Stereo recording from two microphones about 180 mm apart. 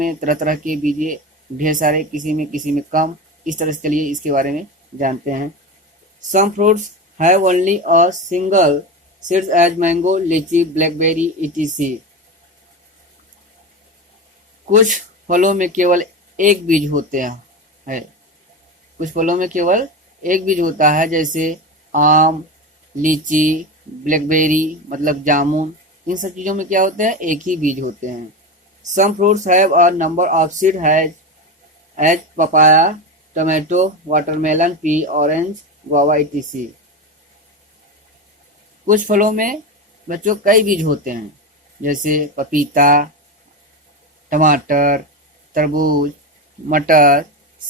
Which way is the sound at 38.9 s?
45° right (ahead or behind).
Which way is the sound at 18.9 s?
45° right (ahead or behind).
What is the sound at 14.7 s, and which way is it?
Speech, 45° right (ahead or behind).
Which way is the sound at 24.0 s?
45° right (ahead or behind).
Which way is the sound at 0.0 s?
50° right (ahead or behind).